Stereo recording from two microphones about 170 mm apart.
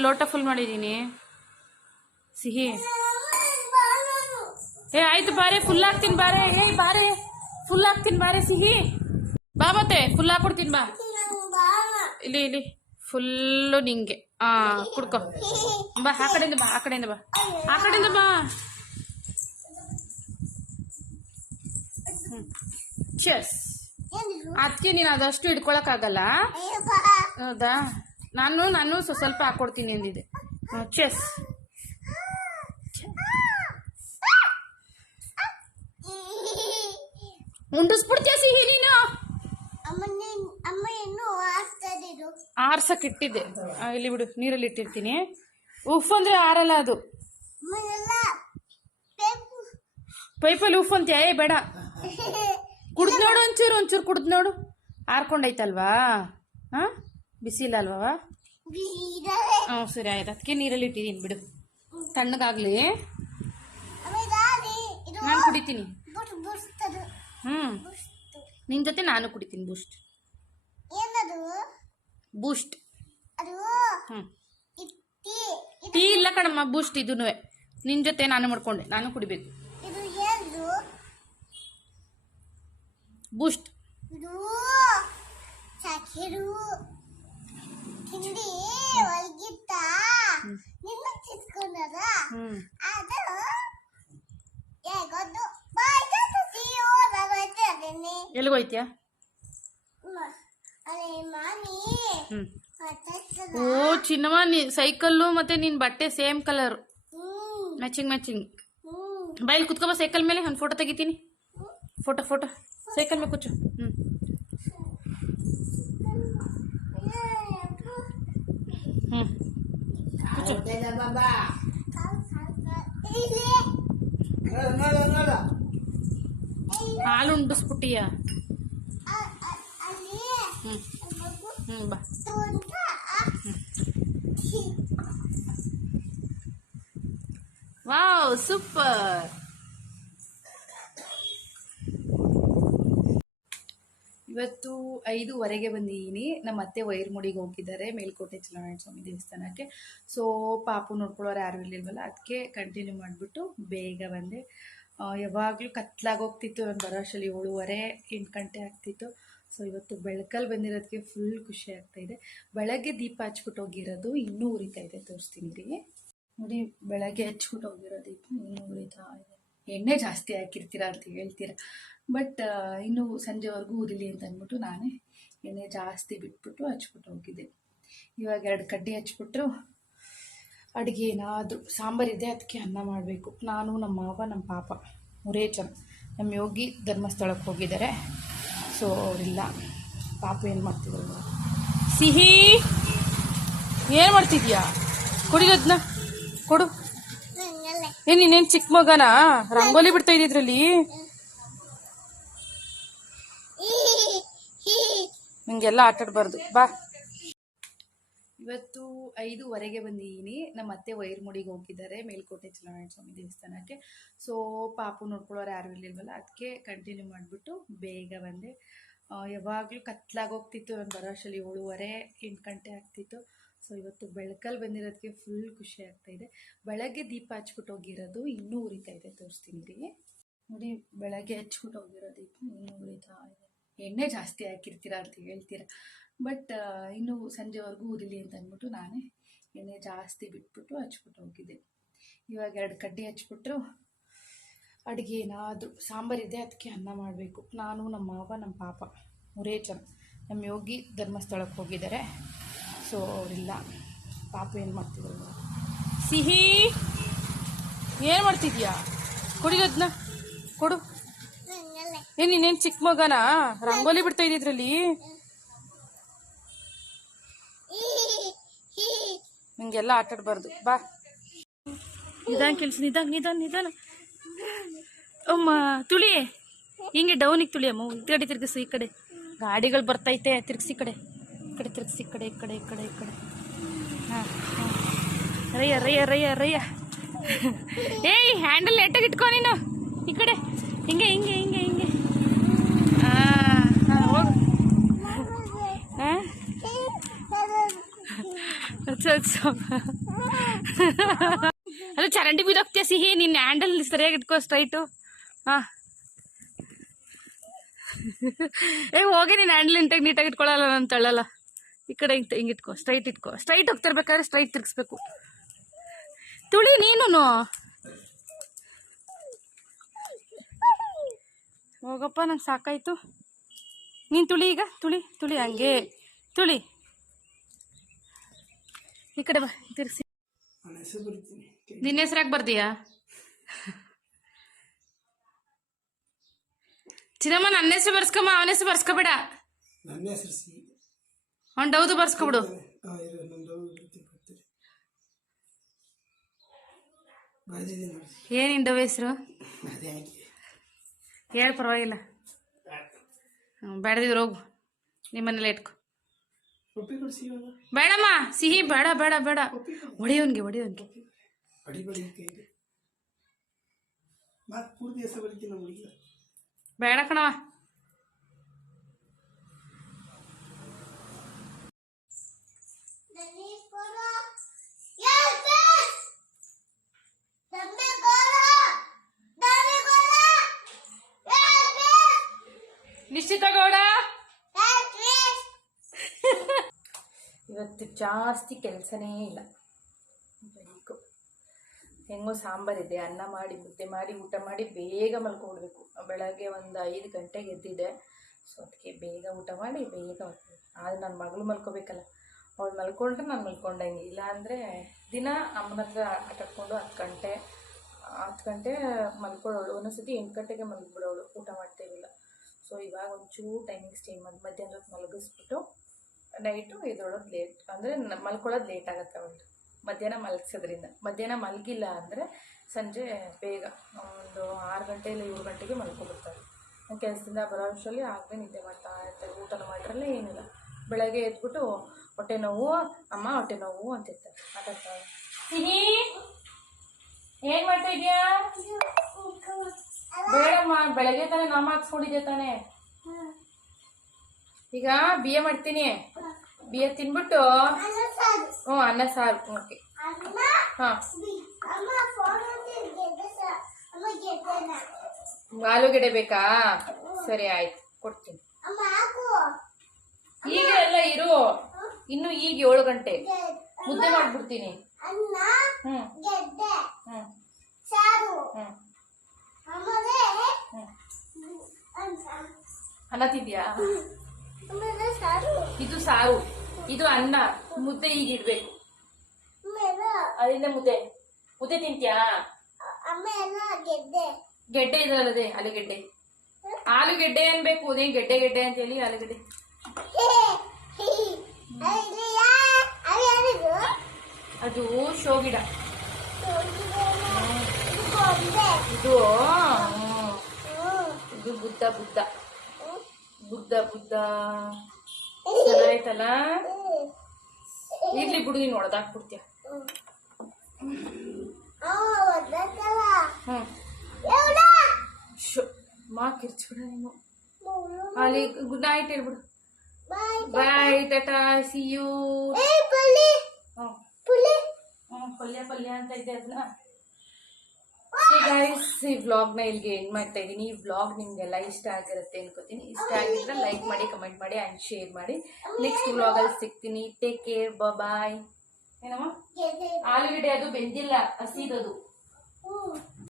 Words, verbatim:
ಲೋಟ ಫುಲ್ ಮಾಡಿದ್ದೀನಿ ಸಿಹಿ. ಏ ಆಯ್ತು ಬಾರೆ, ಫುಲ್ ಹಾಕ್ತೀನಿ ಬಾರೆ. ಏ ಬಾರೆ, ಫುಲ್ ಹಾಕ್ತೀನಿ ಬಾರೆ ಸಿಹಿ. ಬಾ ಮತ್ತೆ ಫುಲ್ ಹಾಕ್ಬಿಡ್ತೀನಿ ಬಾ. ಇಲ್ಲಿ ಇಲ್ಲಿ ಫುಲ್ಲು ನಿಂಗೆ. ಆ ಕುಡ್ಕೊ ಬಾ. ಆ ಕಡೆಯಿಂದ ಬಾ, ಆ ಕಡೆಯಿಂದ ಬಾ, ಆ ಕಡೆಯಿಂದ ಬಾ. ಚೆಸ್. ಅದಕ್ಕೆ ನೀನು ಅದಷ್ಟು ಹಿಡ್ಕೊಳಕ್ಕಾಗಲ್ಲ ಹೌದಾ? ನಾನು ನಾನು ಸ್ವಲ್ಪ ಹಾಕ್ಕೊಡ್ತೀನಿ ಅಂದಿದ್ದೆ. ಚೆಸ್. ಉಂಡಿಸ್ಬಿಡ್ತೀಯ ಸಿಹಿ ನೀನು? ಆರ್ಸಕ್ಕೆ ಇಟ್ಟಿದ್ದೆ. ಇಲ್ಲಿ ಬಿಡು, ನೀರಲ್ಲಿ ಇಟ್ಟಿರ್ತೀನಿ. ಉಫ್ ಅಂದ್ರೆ ಆರಲ್ಲ ಅದು. ಪೈಪಲ್ಲಿ ಉಫ್ ಅಂತ. ಏ ಬೇಡ, ಕುಡ್ದು ನೋಡು ಒಂಚೂರು, ಒಂಚೂರು ಕುಡ್ದು ನೋಡು. ಆರ್ಕೊಂಡೈತಲ್ವಾ? ಹಾ, ಬಿಸಿ ಇಲ್ಲ ಅಲ್ವಾ? ಹ್ಞೂ ಸರಿ ಆಯ್ತು. ಅದಕ್ಕೆ ನೀರಲ್ಲಿ ಇಟ್ಟಿದ್ದೀನಿ ಬಿಡು, ತಣ್ಣಗಾಗ್ಲಿ. ನಾನು ಕುಡಿತೀನಿ. ಹ್ಞೂ ನಿನ್ನ ಜೊತೆ ನಾನು ಕುಡಿತೀನಿ ಬೂಸ್ಟ್. ಬೂಸ್ಟ್. ಹ್ಞೂ ಟೀ ಇಲ್ಲ ಕಣಮ್ಮ, ಬೂಸ್ಟ್. ಇದೂ ನಿನ್ನ ಜೊತೆ ನಾನು ಮಾಡ್ಕೊಂಡೆ, ನಾನು ಕುಡಿಬೇಕು. ಬೂಸ್ಟ್. ಎಲ್ಲಿಗೋಯ್ತೀಯಾ? ಓ ಚಿನ್ನಮ್ಮ, ನೀ ಸೈಕಲ್ಲು ಮತ್ತೆ ನಿನ್ ಬಟ್ಟೆ ಸೇಮ್ ಕಲರ್, ಮ್ಯಾಚಿಂಗ್ ಮ್ಯಾಚಿಂಗ್. ಬಾಯಲ್ಲಿ ಕುತ್ಕೊಬ ಸೈಕಲ್ ಮೇಲೆ. ಒಂದು ಫೋಟೋ ತೆಗಿತೀನಿ. ಫೋಟೋ ಫೋಟೋ ಸೈಕಲ್ ಮೇಲೆ ಕೂಚು. ಹ್ಞೂ ಹ್ಞೂ ಕೂಚು. ಹಾಲು ಉಂಡಿಸ್ಬಿಟ್ಟಿಯ? ಹ್ಞೂ ಹ್ಞೂ ಬಾ. Wow super. ಇವತ್ತು ಐದುವರೆಗೆ ಬಂದಿದ್ದೀನಿ. ನಮ್ಮ ಅತ್ತೆ ವೈರ್ಮುಡಿಗೆ ಹೋಗಿದ್ದಾರೆ, ಮೇಲ್ಕೋಟೆ ಚಲನಾರಾಯಣ ಸ್ವಾಮಿ ದೇವಸ್ಥಾನಕ್ಕೆ. ಸೊ ಪಾಪು ನೋಡ್ಕೊಳ್ಳೋರು ಯಾರು ಇರಲಿಲ್ವಲ್ಲ, ಅದಕ್ಕೆ ಕಂಟಿನ್ಯೂ ಮಾಡಿಬಿಟ್ಟು ಬೇಗ ಬಂದೆ. ಯಾವಾಗಲೂ ಕತ್ಲಾಗೋಗ್ತಿತ್ತು, ನಾನು ಬರೋ ಅಷ್ಟರಲ್ಲಿ ಏಳುವರೆ ಎಂಟು ಗಂಟೆ ಆಗ್ತಿತ್ತು. ಸೊ ಇವತ್ತು ಬೆಳಕಲ್ಲಿ ಬಂದಿರೋದಕ್ಕೆ ಫುಲ್ ಖುಷಿ ಆಗ್ತಾಯಿದೆ. ಬೆಳಗ್ಗೆ ದೀಪ ಹಚ್ಬಿಟ್ಟು ಹೋಗಿರೋದು ಇನ್ನೂ ಉರಿತಾ ಇದೆ, ತೋರಿಸ್ತೀನಿ ರೀ. ನೋಡಿ, ಬೆಳಗ್ಗೆ ಹಚ್ಬಿಟ್ಟು ಹೋಗಿರೋ ದೀಪ ಇನ್ನೂ ಉರಿತಾ ಇದೆ. ಎಣ್ಣೆ ಜಾಸ್ತಿ ಹಾಕಿರ್ತೀರ ಅಂತ ಹೇಳ್ತೀರ, ಬಟ್ ಇನ್ನೂ ಸಂಜೆವರೆಗೂ ಉರಿಲಿ ಅಂತ ಅಂದ್ಬಿಟ್ಟು ನಾನೇ ಎಣ್ಣೆ ಜಾಸ್ತಿ ಬಿಟ್ಬಿಟ್ಟು ಹಚ್ಬಿಟ್ಟು ಹೋಗಿದ್ದೆ. ಇವಾಗ ಎರಡು ಕಡ್ಡಿ ಹಚ್ಬಿಟ್ರು ಅಡುಗೆ ಏನಾದರೂ ಸಾಂಬಾರಿದೆ, ಅದಕ್ಕೆ ಅನ್ನ ಮಾಡಬೇಕು. ನಾನು ನಮ್ಮ ಮಾವ ನಮ್ಮ ಪಾಪ ಮೂರೇ ಜನ. ನಮ್ಮ ಯೋಗಿ ಧರ್ಮಸ್ಥಳಕ್ಕೆ ಹೋಗಿದ್ದಾರೆ, ಸೊ ಅವರಿಲ್ಲ. ಪಾಪು ಏನು ಮಾಡ್ತಿದ್ರು? ಸಿಹಿ ಏನು ಮಾಡ್ತಿದ್ಯಾ? ಕುಡಿಯೋದನ್ನ ಕೊಡು. ಏ ನೀನೇನು ಚಿಕ್ಕ ಮಗನಾ? ರಂಗೋಲಿ ಬಿಡ್ತಾ ಇದ್ರಲ್ಲಿ. ನಿಂಗೆಲ್ಲ ಆಟಾಡಬಾರ್ದು ಬಾ. ಇವತ್ತು ಐದುವರೆಗೆ ಬಂದಿದ್ದೀನಿ. ನಮ್ಮ ಅತ್ತೆ ವೈರ್ಮುಡಿಗೆ ಹೋಗಿದ್ದಾರೆ, ಮೇಲ್ಕೋಟೆ ಚಲನಾರಾಯಣ ಸ್ವಾಮಿ ದೇವಸ್ಥಾನಕ್ಕೆ. ಸೊ ಪಾಪು ನೋಡ್ಕೊಳ್ಳೋರು ಯಾರು ಇರಲಿಲ್ವಲ್ಲ, ಅದಕ್ಕೆ ಕಂಟಿನ್ಯೂ ಮಾಡಿಬಿಟ್ಟು ಬೇಗ ಬಂದೆ. ಯಾವಾಗಲೂ ಕತ್ಲಾಗೋಗ್ತಿತ್ತು, ನಾನು ಬರೋ ಅಷ್ಟರಲ್ಲಿ ಏಳುವರೆ ಎಂಟು ಗಂಟೆ ಆಗ್ತಿತ್ತು. ಸೊ ಇವತ್ತು ಬೆಳಕಲ್ಲಿ ಬಂದಿರೋದಕ್ಕೆ ಫುಲ್ ಖುಷಿ ಆಗ್ತಾಯಿದೆ. ಬೆಳಗ್ಗೆ ದೀಪ ಹಚ್ಬಿಟ್ಟು ಹೋಗಿರೋದು ಇನ್ನೂ ಉರಿತಾ ಇದೆ, ತೋರಿಸ್ತೀನಿ ರೀ. ನೋಡಿ, ಬೆಳಗ್ಗೆ ಹಚ್ಬಿಟ್ಟು ಹೋಗಿರೋ ದೀಪ ಇನ್ನೂ ಉರಿತಾ ಇದೆ. ಎಣ್ಣೆ ಜಾಸ್ತಿ ಹಾಕಿರ್ತೀರ ಅಂತ ಹೇಳ್ತೀರ, ಬಟ್ ಇನ್ನೂ ಸಂಜೆವರೆಗೂ ಉರಿಲಿ ಅಂತ ಅಂದ್ಬಿಟ್ಟು ನಾನೇ ಎಣ್ಣೆ ಜಾಸ್ತಿ ಬಿಟ್ಬಿಟ್ಟು ಹಚ್ಬಿಟ್ಟು ಹೋಗಿದ್ದೆ. ಇವಾಗ ಎರಡು ಕಡ್ಡಿ ಹಚ್ಬಿಟ್ರು ಅಡುಗೆ ಏನಾದರೂ ಸಾಂಬಾರಿದೆ, ಅದಕ್ಕೆ ಅನ್ನ ಮಾಡಬೇಕು. ನಾನು ನಮ್ಮ ಮಾವ ನಮ್ಮ ಪಾಪ ಮೂರೇ ಜನ. ನಮ್ಮ ಯೋಗಿ ಧರ್ಮಸ್ಥಳಕ್ಕೆ ಹೋಗಿದ್ದಾರೆ, ಸೊ ಅವರಿಲ್ಲ. ಪಾಪು ಏನು ಮಾಡ್ತಿದ್ರು? ಸಿಹಿ ಏನು ಮಾಡ್ತಿದ್ಯಾ? ಕುಡಿಯೋದನ್ನ ಕೊಡು. ಏ ನೀನೇನು ಚಿಕ್ಕ ಮಗನಾ? ರಂಗೋಲಿ ಬಿಡ್ತಾ ಇದ್ರಲ್ಲಿ. ನಿಂಗೆಲ್ಲ ಆಟಾಡಬಾರ್ದು ಬಾ. ನಿಧಾನ ಕೆಲಸ, ನಿಧಾನ ನಿಧಾನ ನಿಧಾನ. ಅಮ್ಮ ತುಳಿ ಹಿಂಗೆ ಡೌನಿಗೆ ತುಳಿ ಅಮ್ಮ ಈ ಕಡೆ ತಿರ್ಗಿಸು ಈ ಕಡೆ ಗಾಡಿಗಳು ಬರ್ತೈತೆ ತಿರ್ಗಿಸಿ ಕಡೆ ಈ ಕಡೆ ತಿರ್ಗಿಸಿ ಕಡೆ ಈ ಕಡೆ ಈ ಕಡೆ ಈ ಕಡೆ ಹಾಂ ಹಾಂ ರಯ್ಯ ರಯ್ಯ ರಯ್ಯ ರಯ್ಯ ಏಯ್ ಹ್ಯಾಂಡಲ್ ನೆಟ್ಟಾಗಿ ಇಟ್ಕೊ ನೀನು ಈ ಕಡೆ ಹಿಂಗೆ ಹಿಂಗೆ ಹಿಂಗೆ ಹಿಂಗೆ ಹಾಂ ಹಾಂ ಹೋಗು ಹಾಂ ಅಲ್ಲ ಚರಂಡಿ ಬಿದ್ದೋಗ್ತೀಯ ಸಿಹಿ ನಿನ್ನ ಹ್ಯಾಂಡಲ್ ಸರಿಯಾಗಿ ಇಟ್ಕೋ ಸ್ಟ್ರೈಟು ಹಾಂ ಏ ಹೋಗಿ ನೀನು ಹ್ಯಾಂಡಲ್ ಇಂಟಾಗಿ ನೀಟಾಗಿ ಇಟ್ಕೊಳ್ಳಲ್ಲ ನಾನು ತಳ್ಳಲ್ಲ ಈ ಕಡೆ ಹಿಂಗೆ ಹಿಂಗೆ ಇಟ್ಕೋ ಸ್ಟ್ರೈಟ್ ಇಟ್ಕೋ ಸ್ಟ್ರೈಟ್ ಹೋಗ್ತಿರ್ಬೇಕಾದ್ರೆ ಸ್ಟ್ರೈಟ್ ತಿರ್ಗಿಸ್ಬೇಕು ತುಳಿ ನೀನು ಹೋಗಪ್ಪ ನಂಗೆ ಸಾಕಾಯ್ತು ನೀನು ತುಳಿ ಈಗ ತುಳಿ ತುಳಿ ಹಂಗೆ ತುಳಿ ಈ ಕಡೆ ಬಾ ತಿರ್ಗಿಸಿ ನಿನ್ನ ಹೆಸ್ರಾಗಿ ಬರ್ದೀಯಾ ಚಿನ್ನಮ್ಮ ನನ್ನ ಹೆಸರು ಬರ್ಸ್ಕೊಮ್ಮ ಅವನ ಹೆಸರು ಬರ್ಸ್ಕೊಬೇಡ ಅವ್ನು ಡೌದು ಬರ್ಸ್ಕೊಬಿಡು ಏನಿನ್ ಡವ್ ಹೆಸರು ಹೇಳಿ ಪರವಾಗಿಲ್ಲ ಬೇಡದಿವ್ರು ಹೋಗು ನಿಮ್ಮನೇಲಿ ಇಟ್ಕೊ ಬೇಡಮ್ಮ ಸಿಹಿ ಬೇಡ ಬೇಡ ಬೇಡ ಹೊಡಿಯೋನ್ಗೆ ಹೊಡಿಯೋನ್ಗೆ ಬೇಡ ಕಣವ ನಿಶ್ಚಿತ ಗೌಡ ಇವತ್ತು ಜಾಸ್ತಿ ಕೆಲಸನೇ ಇಲ್ಲ ಬೇಕು ಹೆಂಗೋ ಸಾಂಬಾರಿದೆ ಅನ್ನ ಮಾಡಿ ಮುದ್ದೆ ಮಾಡಿ ಊಟ ಮಾಡಿ ಬೇಗ ಮಲ್ಕೊಬಿಡ್ಬೇಕು ಬೆಳಗ್ಗೆ ಒಂದು ಐದು ಗಂಟೆಗೆ ಎದ್ದಿದೆ ಸೊ ಅದಕ್ಕೆ ಬೇಗ ಊಟ ಮಾಡಿ ಬೇಗ ಮಲ್ಕೋಬೇಕು ಆದರೆ ನನ್ನ ಮಗಳು ಮಲ್ಕೋಬೇಕಲ್ಲ ಅವಳು ಮಲ್ಕೊಂಡ್ರೆ ನಾನು ಮಲ್ಕೊಂಡಂಗೆ ಇಲ್ಲ ಅಂದರೆ ದಿನ ಅಮ್ಮನ ಹತ್ರ ಆಟಾಡ್ಕೊಂಡು ಹತ್ತು ಗಂಟೆ ಹತ್ತು ಗಂಟೆ ಮಲ್ಕೊಳ್ಳೋಳು ಒಂದೊಂದ್ಸತಿ ಎಂಟು ಗಂಟೆಗೆ ಮಲ್ಕೊಬಿಡೋಳು ಊಟ ಮಾಡ್ತೇವಿಲ್ಲ ಸೊ ಇವಾಗ ಒಂಚೂರು ಟೈಮಿಂಗ್ಸ್ ಚೇಂಜ್ ಮಾಡಿ ಮಧ್ಯಾಹ್ನ ಹೊತ್ತು ಮಲಗಿಸ್ಬಿಟ್ಟು ನೈಟು ಇದೊಳಗೆ ಲೇಟ್ ಅಂದರೆ ಮಲ್ಕೊಳ್ಳೋದು ಲೇಟ್ ಆಗುತ್ತೆ ಅವಳು ಮಧ್ಯಾಹ್ನ ಮಲಗಿಸೋದ್ರಿಂದ ಮಧ್ಯಾಹ್ನ ಮಲಗಿಲ್ಲ ಅಂದರೆ ಸಂಜೆ ಬೇಗ ಒಂದು ಆರು ಗಂಟೆ ಇಲ್ಲ ಏಳು ಗಂಟೆಗೆ ಮಲ್ಕೊಬಿಡ್ತಾರೆ ನಾನು ಕೆಲಸದಿಂದ ಬರೋ ಅಷ್ಟರಲ್ಲಿ ಆಗಲೇ ನಿದ್ದೆ ಮಾಡ್ತಾ ಇರ್ತಾರೆ ಊಟನ ಮಾಡಿರಲ್ಲ ಏನಿಲ್ಲ ಬೆಳಗ್ಗೆ ಎದ್ಬಿಟ್ಟು ಹೊಟ್ಟೆ ನೋವು ಅಮ್ಮ ಹೊಟ್ಟೆ ನೋವು ಅಂತಿರ್ತಾರೆ ಮಾತಾಡ್ತಾರೆ ಸಿಹಿ ಏನು ಮಾಡ್ತಾ ಇದೆಯಾ ಬೇಡಮ್ಮ ಬೆಳಗ್ಗೆ ತಾನೇ ನಾಮ ಹಾಕ್ಸ್ಕೊಂಡಿದ್ದೆ ತಾನೇ ಈಗ ಬಿ ಎ ಮಾಡ್ತೀನಿ ಬಿ ಎ ತಿನ್ಬಿಟ್ಟು ಹ್ಞೂ ಅನ್ನ ಸಾರು ಓಕೆ ಹಾಂ ಆಲೂಗಡ್ಡೆ ಬೇಕಾ ಸರಿ ಆಯ್ತು ಕೊಡ್ತೀನಿ ಈಗ ಎಲ್ಲ ಇರು ಇನ್ನು ಈಗ ಏಳು ಗಂಟೆ ಮುದ್ದೆ ಮಾಡ್ಬಿಡ್ತೀನಿ ಹ್ಞೂ ಹ್ಞೂ ಅನ್ನ ತಿಂದ್ಯಾ ಇದು ಸಾರು ಇದು ಅನ್ನ ಮುದ್ದೆ ಈಗ ಇಡ್ಬೇಕು ಅದರಿಂದ ಮುದ್ದೆ ಮುದ್ದೆ ತಿಂತ್ಯಾ ಗೆಡ್ಡೆ ಇದಲ್ಲದೆ ಆಲೂಗೆಡ್ಡೆ ಆಲೂಗೆಡ್ಡೆ ಅನ್ಬೇಕು ಅದೇ ಗೆಡ್ಡೆ ಗೆಡ್ಡೆ ಅಂತ ಹೇಳಿ ಆಲೂಗೆಡ್ಡೆ ಅದು ಶೋ ಗಿಡ ಇದು ಇದು ಬುದ್ಧ ಬುದ್ಧ ಬುದ್ಧ ಬುದ್ಧ ಚೆನ್ನಾಯ್ತಲ್ಲ ಇರ್ಲಿ ಬಿಡು ನೀನು ಹೊಡೆದಾಕ್ಬಿಡ್ತೀಯ ಹ್ಮ್ ಮಾ ಕಿರ್ಚ್ಬಿಡ ನೀನು ಅಲ್ಲಿ ಗುಡ್ ನೈಟ್ ಹೇಳ್ಬಿಡು ಬಾಯ್ ಟಾಟಾ ಸಿ ಯು ಹ್ಮ್ ಪಲ್ಯ ಪಲ್ಯ ಅಂತ ಇದೆ ಅದನ್ನ ಗೈಸ್ ಈ ವ್ಲಾಗ್ನ ಇಲ್ಲಿಗೆ ಎಂಡ್ ಮಾಡ್ತಾ ಇದ್ದೀನಿ ಈ ವ್ಲಾಗ್ ನಿಮಗೆಲ್ಲ ಇಷ್ಟ ಆಗಿರುತ್ತೆ ಅನ್ಕೋತೀನಿ ಇಷ್ಟ ಆಗಿದ್ರೆ ಲೈಕ್ ಮಾಡಿ ಕಮೆಂಟ್ ಮಾಡಿ ಆ್ಯಂಡ್ ಶೇರ್ ಮಾಡಿ ನೆಕ್ಸ್ಟ್ ವ್ಲಾಗಲ್ಲಿ ಸಿಗ್ತೀನಿ ಟೇಕ್ ಕೇರ್ ಬಾಯ್ ಏನಮ್ಮ ಆಲೂಗಡ್ಡೆ ಅದು ಬೆಂದಿಲ್ಲ ಹಸಿದದು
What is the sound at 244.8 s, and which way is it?
A woman's voice, centre (ahead or behind).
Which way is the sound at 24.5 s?
20° left (ahead or behind).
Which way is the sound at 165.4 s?
Centre (ahead or behind).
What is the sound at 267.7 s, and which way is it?
Laughter, 40° right (ahead or behind).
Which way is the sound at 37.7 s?
20° left (ahead or behind).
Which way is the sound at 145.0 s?
5° left (ahead or behind).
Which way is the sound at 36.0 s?
Centre (ahead or behind).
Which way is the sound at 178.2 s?
5° left (ahead or behind).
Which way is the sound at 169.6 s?
Centre (ahead or behind).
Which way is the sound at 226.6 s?
Centre (ahead or behind).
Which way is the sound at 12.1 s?
Centre (ahead or behind).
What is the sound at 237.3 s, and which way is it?
A woman's voice, centre (ahead or behind).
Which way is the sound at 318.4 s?
25° left (ahead or behind).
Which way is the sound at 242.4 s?
5° left (ahead or behind).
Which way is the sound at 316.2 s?
10° left (ahead or behind).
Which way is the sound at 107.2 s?
10° right (ahead or behind).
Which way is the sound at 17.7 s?
15° left (ahead or behind).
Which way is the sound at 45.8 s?
15° left (ahead or behind).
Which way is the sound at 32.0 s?
Centre (ahead or behind).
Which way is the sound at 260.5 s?
Centre (ahead or behind).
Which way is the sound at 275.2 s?
10° left (ahead or behind).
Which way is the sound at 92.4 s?
Centre (ahead or behind).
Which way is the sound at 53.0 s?
15° left (ahead or behind).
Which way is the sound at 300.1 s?
30° left (ahead or behind).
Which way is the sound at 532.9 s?
Centre (ahead or behind).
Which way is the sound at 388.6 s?
10° left (ahead or behind).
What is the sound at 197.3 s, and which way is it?
Speech, 5° left (ahead or behind).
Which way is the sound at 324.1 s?
5° left (ahead or behind).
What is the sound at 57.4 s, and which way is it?
A woman's voice, 15° left (ahead or behind).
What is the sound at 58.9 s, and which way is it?
A child's voice, 5° left (ahead or behind).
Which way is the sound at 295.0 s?
15° left (ahead or behind).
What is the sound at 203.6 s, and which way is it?
Laughter, 40° right (ahead or behind).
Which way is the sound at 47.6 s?
15° left (ahead or behind).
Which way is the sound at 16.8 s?
5° right (ahead or behind).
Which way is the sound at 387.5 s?
5° left (ahead or behind).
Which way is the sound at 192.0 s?
10° left (ahead or behind).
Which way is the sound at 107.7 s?
Centre (ahead or behind).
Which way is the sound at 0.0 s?
Centre (ahead or behind).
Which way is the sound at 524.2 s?
Centre (ahead or behind).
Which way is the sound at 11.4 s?
40° left (ahead or behind).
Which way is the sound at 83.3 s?
Centre (ahead or behind).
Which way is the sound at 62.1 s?
20° left (ahead or behind).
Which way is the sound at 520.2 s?
10° right (ahead or behind).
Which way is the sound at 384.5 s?
15° left (ahead or behind).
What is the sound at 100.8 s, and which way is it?
A child's voice, 25° right (ahead or behind).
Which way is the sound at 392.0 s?
5° left (ahead or behind).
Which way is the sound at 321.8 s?
15° left (ahead or behind).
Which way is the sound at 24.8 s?
20° left (ahead or behind).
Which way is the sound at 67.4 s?
5° left (ahead or behind).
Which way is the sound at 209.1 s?
5° left (ahead or behind).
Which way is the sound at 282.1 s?
5° left (ahead or behind).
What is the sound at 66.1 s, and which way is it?
Music, centre (ahead or behind).